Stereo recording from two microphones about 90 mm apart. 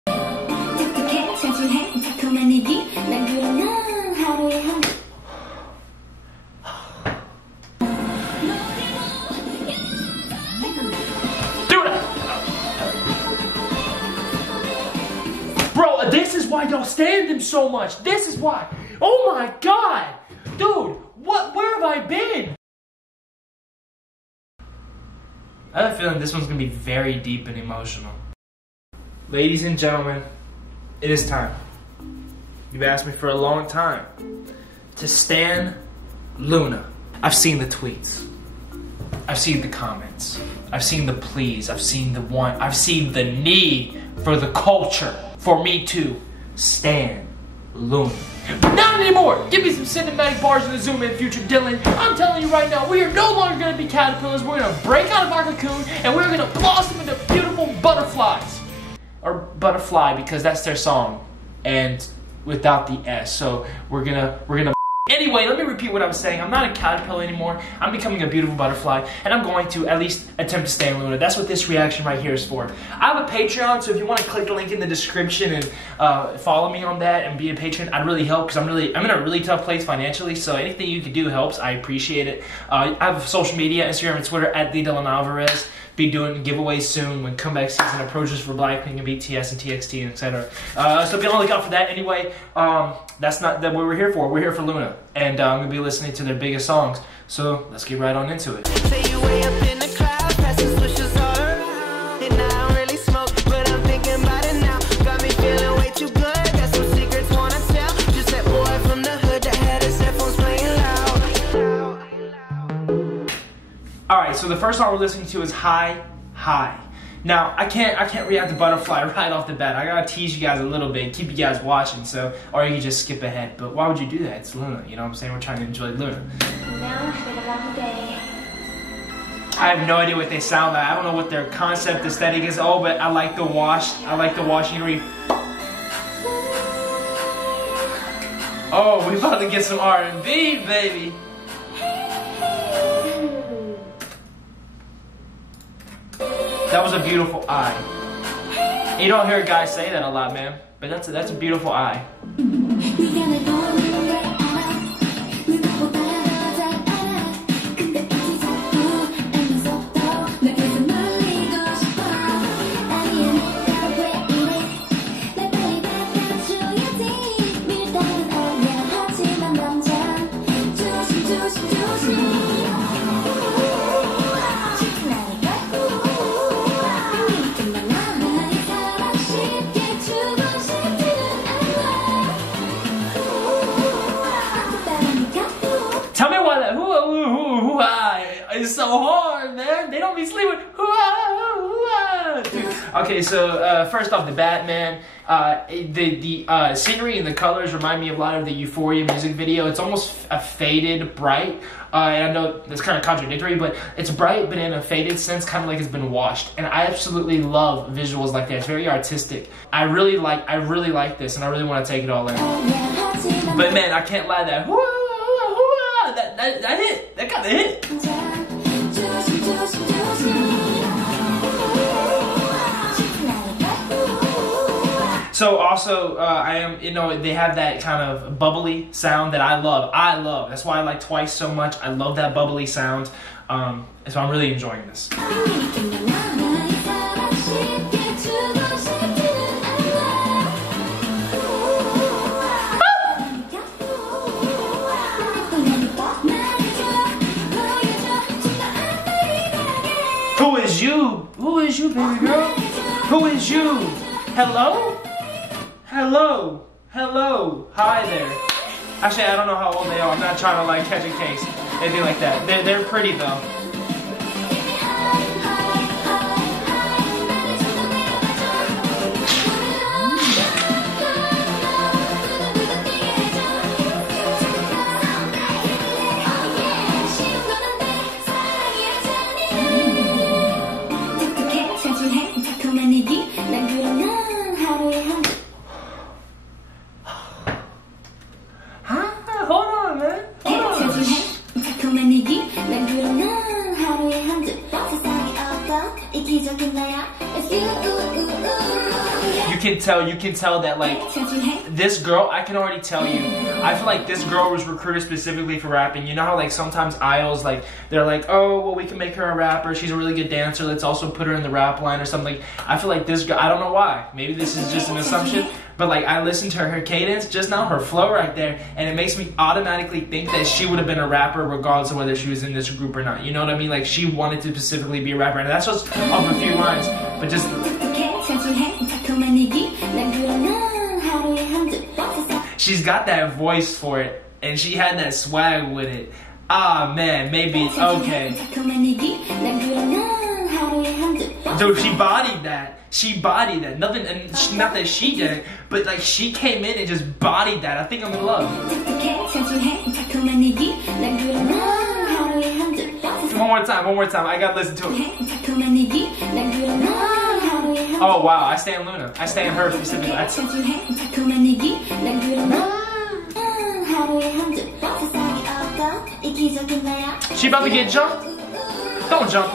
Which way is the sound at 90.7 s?
Centre (ahead or behind).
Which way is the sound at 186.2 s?
15° left (ahead or behind).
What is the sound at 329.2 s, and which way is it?
Speech, 20° left (ahead or behind).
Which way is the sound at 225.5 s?
15° left (ahead or behind).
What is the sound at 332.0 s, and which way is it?
A man's voice, 15° left (ahead or behind).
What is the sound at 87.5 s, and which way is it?
A man's voice, 15° left (ahead or behind).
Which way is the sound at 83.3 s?
15° left (ahead or behind).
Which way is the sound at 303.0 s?
20° right (ahead or behind).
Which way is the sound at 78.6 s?
20° left (ahead or behind).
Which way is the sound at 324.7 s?
15° left (ahead or behind).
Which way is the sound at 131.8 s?
20° left (ahead or behind).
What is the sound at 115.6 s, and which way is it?
Speech, 10° left (ahead or behind).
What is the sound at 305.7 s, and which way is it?
Speech, 15° left (ahead or behind).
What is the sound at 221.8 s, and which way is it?
Music, 15° left (ahead or behind).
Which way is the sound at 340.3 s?
20° left (ahead or behind).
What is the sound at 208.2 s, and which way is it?
A man's voice, 15° left (ahead or behind).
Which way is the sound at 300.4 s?
15° left (ahead or behind).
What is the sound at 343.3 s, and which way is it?
Speech, 15° left (ahead or behind).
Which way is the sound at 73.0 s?
Centre (ahead or behind).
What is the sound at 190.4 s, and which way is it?
Speech, 10° left (ahead or behind).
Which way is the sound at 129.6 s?
15° left (ahead or behind).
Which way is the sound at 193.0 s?
15° left (ahead or behind).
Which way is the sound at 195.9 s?
15° left (ahead or behind).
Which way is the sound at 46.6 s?
20° left (ahead or behind).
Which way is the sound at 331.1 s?
20° left (ahead or behind).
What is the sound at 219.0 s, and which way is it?
Music, 20° right (ahead or behind).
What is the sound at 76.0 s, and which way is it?
A man's voice, 5° left (ahead or behind).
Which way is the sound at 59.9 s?
Centre (ahead or behind).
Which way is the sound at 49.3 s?
Centre (ahead or behind).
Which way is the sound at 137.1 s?
20° left (ahead or behind).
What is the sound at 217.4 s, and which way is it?
A man's voice, 15° left (ahead or behind).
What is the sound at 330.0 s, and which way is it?
Music, 20° left (ahead or behind).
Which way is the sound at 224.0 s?
20° left (ahead or behind).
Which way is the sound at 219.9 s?
20° left (ahead or behind).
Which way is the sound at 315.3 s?
15° left (ahead or behind).